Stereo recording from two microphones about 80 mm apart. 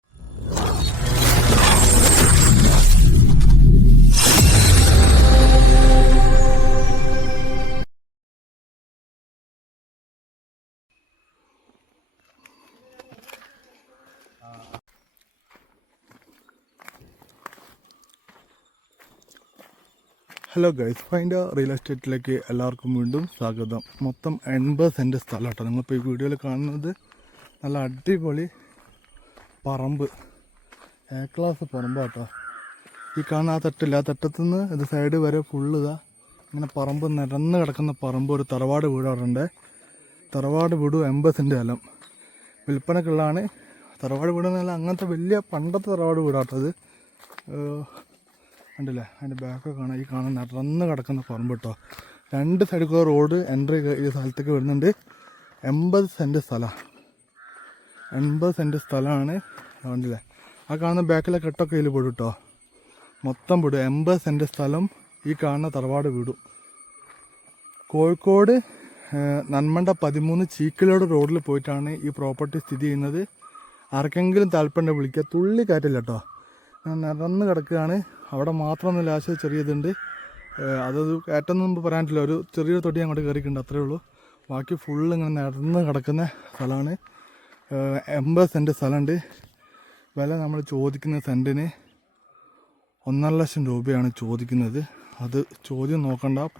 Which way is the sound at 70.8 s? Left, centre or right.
Left.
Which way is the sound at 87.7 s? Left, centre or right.
Centre.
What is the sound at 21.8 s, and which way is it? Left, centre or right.
Speech, centre.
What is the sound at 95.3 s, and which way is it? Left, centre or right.
Speech, centre.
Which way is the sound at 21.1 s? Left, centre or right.
Right.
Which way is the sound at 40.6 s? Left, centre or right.
Right.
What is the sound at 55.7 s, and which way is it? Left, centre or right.
Speech, left.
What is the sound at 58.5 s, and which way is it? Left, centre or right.
Speech, centre.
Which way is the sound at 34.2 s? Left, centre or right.
Left.